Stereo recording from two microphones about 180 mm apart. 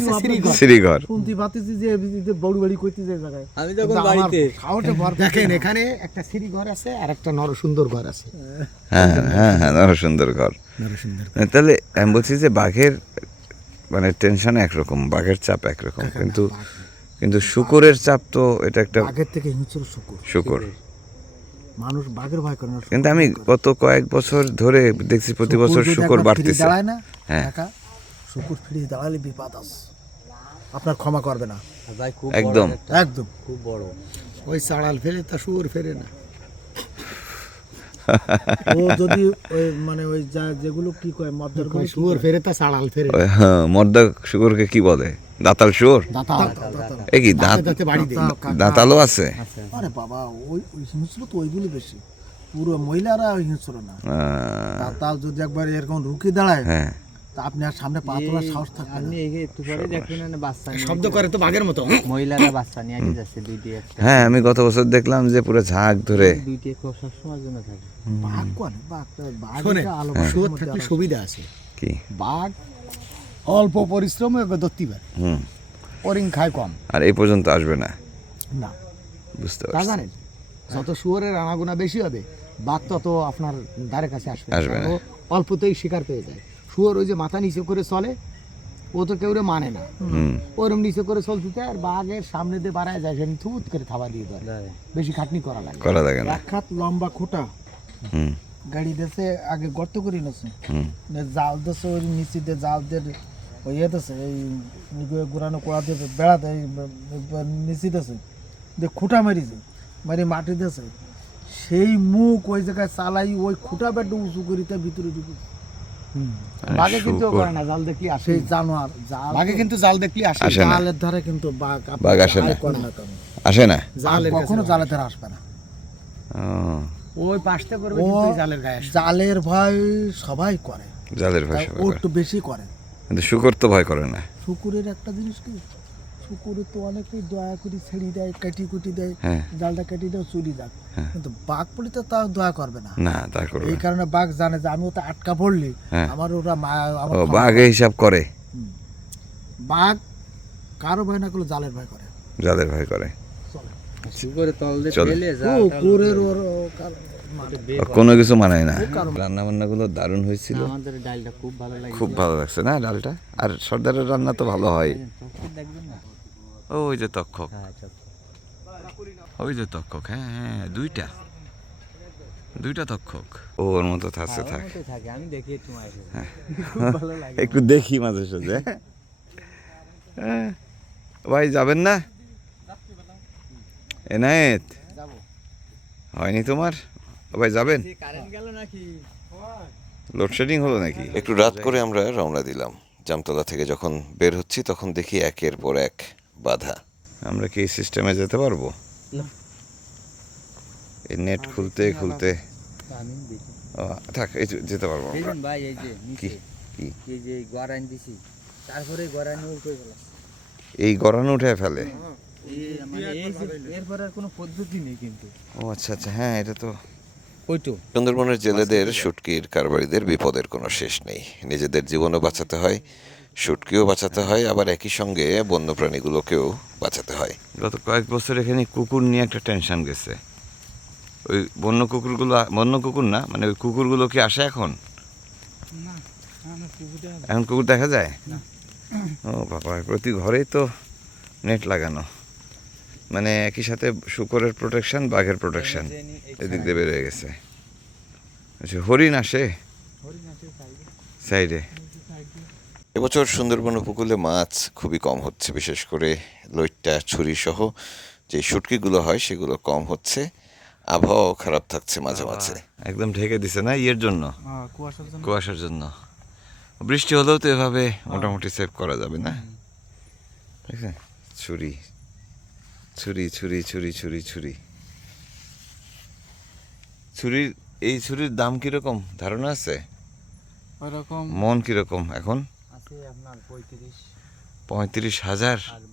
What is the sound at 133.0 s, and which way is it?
Speech, 10° right (ahead or behind).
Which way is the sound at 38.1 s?
5° right (ahead or behind).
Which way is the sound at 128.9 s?
25° right (ahead or behind).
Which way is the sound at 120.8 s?
35° left (ahead or behind).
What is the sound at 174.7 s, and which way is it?
Speech, 40° left (ahead or behind).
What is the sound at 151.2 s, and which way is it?
Speech, 30° right (ahead or behind).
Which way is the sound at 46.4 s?
50° left (ahead or behind).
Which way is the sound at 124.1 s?
90° right.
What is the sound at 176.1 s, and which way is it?
Speech, 10° right (ahead or behind).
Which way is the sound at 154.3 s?
65° left (ahead or behind).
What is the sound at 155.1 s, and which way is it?
Speech, 65° left (ahead or behind).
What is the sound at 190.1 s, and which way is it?
Speech, centre (ahead or behind).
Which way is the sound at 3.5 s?
60° left (ahead or behind).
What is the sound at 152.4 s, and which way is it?
Speech, 15° right (ahead or behind).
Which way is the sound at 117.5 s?
40° right (ahead or behind).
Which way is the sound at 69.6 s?
90° right.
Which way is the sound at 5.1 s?
90° right.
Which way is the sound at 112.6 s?
10° left (ahead or behind).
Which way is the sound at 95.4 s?
35° right (ahead or behind).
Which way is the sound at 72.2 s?
25° right (ahead or behind).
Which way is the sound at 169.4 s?
5° right (ahead or behind).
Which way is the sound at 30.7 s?
20° right (ahead or behind).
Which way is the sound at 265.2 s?
Centre (ahead or behind).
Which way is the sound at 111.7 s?
15° left (ahead or behind).